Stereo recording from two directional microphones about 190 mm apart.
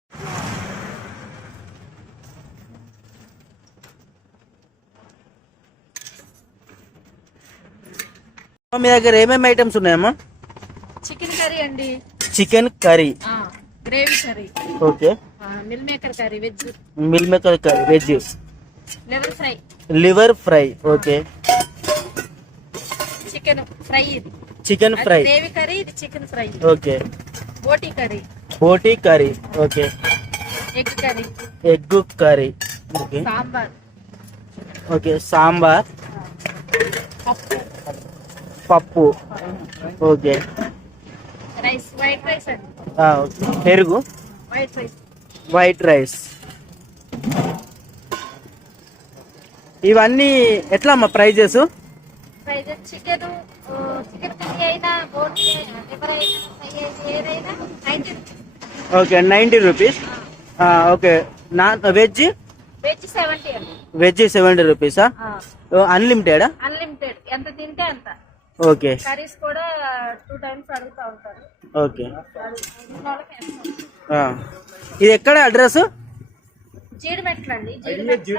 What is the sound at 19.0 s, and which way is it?
Speech, 60° left (ahead or behind).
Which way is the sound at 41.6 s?
55° left (ahead or behind).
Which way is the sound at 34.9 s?
10° right (ahead or behind).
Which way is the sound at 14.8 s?
5° right (ahead or behind).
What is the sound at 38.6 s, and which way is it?
Speech, 10° right (ahead or behind).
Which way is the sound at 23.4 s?
65° left (ahead or behind).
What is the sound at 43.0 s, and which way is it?
Speech, 5° right (ahead or behind).